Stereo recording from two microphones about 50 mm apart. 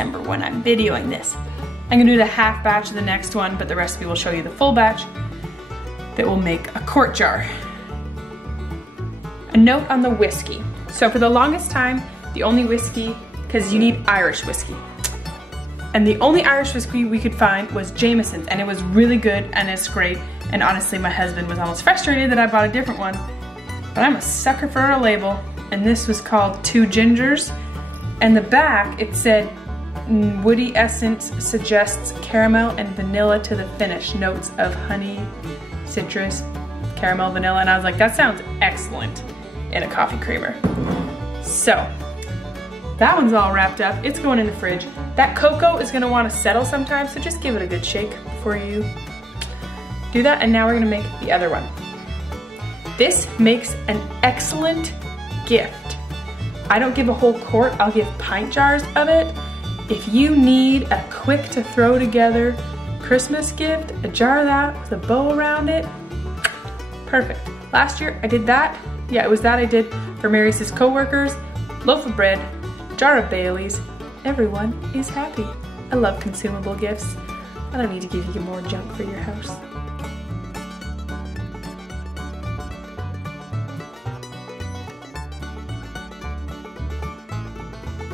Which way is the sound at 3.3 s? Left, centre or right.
Right.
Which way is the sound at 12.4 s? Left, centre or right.
Right.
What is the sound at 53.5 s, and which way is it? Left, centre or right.
Speech, right.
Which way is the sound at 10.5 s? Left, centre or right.
Right.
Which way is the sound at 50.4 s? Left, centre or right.
Right.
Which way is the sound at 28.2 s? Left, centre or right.
Right.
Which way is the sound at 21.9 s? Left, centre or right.
Right.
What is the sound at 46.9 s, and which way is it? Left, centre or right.
A woman's voice, centre.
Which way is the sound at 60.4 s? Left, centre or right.
Right.